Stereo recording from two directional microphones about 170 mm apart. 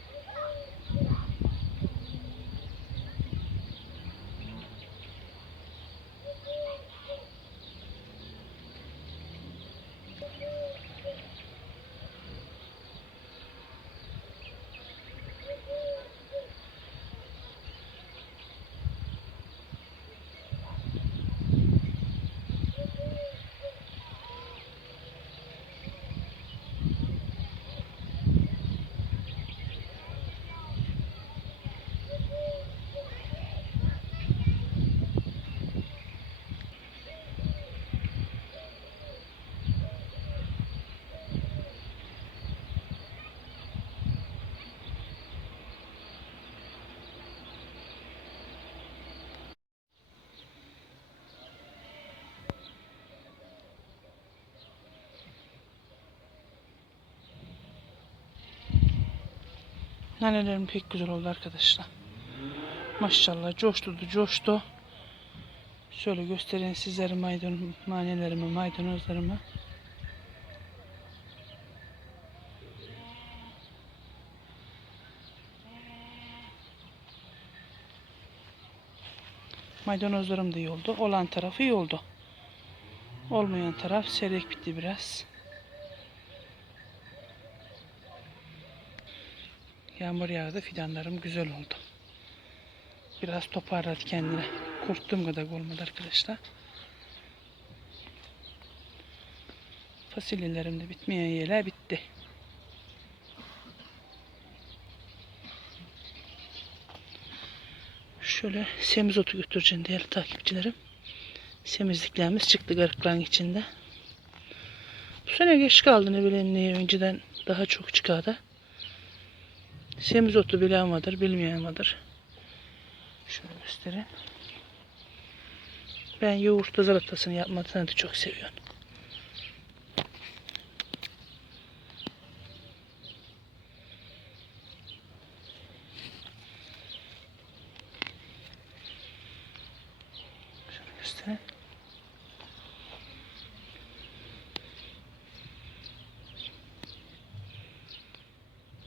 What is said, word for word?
Nanelerim pek güzel oldu arkadaşlar. Maşallah coştu da coştu. Şöyle göstereyim sizlere maydanoz, nanelerimi, maydanozlarımı. Maydanozlarım da iyi oldu. Olan tarafı iyi oldu. Olmayan taraf seyrek bitti biraz. Yağmur yağdı, fidanlarım güzel oldu. Biraz toparladı kendine. Korktuğum kadar olmadı arkadaşlar. Fasulyelerim de bitmeyen yerler bitti. Şöyle semizotu götüreceğim değerli takipçilerim. Semizliklerimiz çıktı garıkların içinde. Bu sene geç kaldı ne bileyim niye, önceden daha çok çıkardı. Semizotu bilen vardır, bilmeyen vardır. Şöyle göstereyim. Ben yoğurtlu salatasını yapmasını da çok seviyorum. Şöyle göstereyim.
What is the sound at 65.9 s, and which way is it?
Speech, centre (ahead or behind).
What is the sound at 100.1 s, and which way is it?
Speech, centre (ahead or behind).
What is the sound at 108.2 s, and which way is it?
Speech, 5° left (ahead or behind).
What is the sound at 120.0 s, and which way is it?
Speech, 5° right (ahead or behind).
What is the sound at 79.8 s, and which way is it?
Speech, centre (ahead or behind).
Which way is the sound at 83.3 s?
Centre (ahead or behind).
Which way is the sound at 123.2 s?
5° left (ahead or behind).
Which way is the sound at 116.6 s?
5° right (ahead or behind).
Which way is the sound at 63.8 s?
5° left (ahead or behind).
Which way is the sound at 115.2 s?
10° right (ahead or behind).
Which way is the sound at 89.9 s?
Centre (ahead or behind).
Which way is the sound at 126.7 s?
10° left (ahead or behind).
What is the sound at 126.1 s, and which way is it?
Speech, centre (ahead or behind).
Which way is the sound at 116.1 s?
15° right (ahead or behind).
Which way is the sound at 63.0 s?
Centre (ahead or behind).